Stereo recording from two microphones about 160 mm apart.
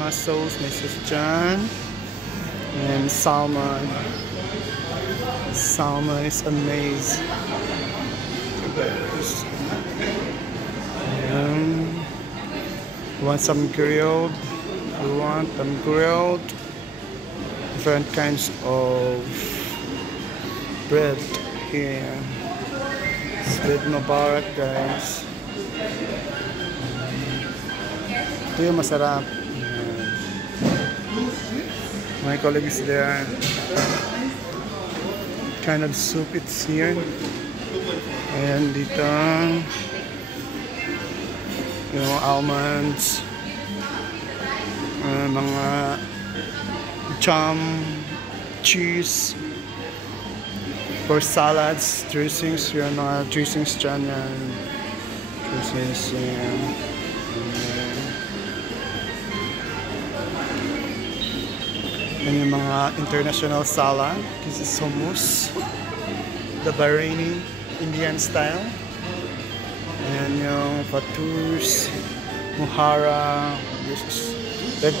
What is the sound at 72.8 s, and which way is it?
Speech, 5° right (ahead or behind).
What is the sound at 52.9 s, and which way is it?
Speech, 10° right (ahead or behind).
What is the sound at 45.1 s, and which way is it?
Music, 5° left (ahead or behind).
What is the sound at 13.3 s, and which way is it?
Speech, centre (ahead or behind).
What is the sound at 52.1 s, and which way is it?
Speech, 15° left (ahead or behind).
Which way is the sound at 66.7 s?
Centre (ahead or behind).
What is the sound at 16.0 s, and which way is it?
Speech, 5° left (ahead or behind).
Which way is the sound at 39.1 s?
5° right (ahead or behind).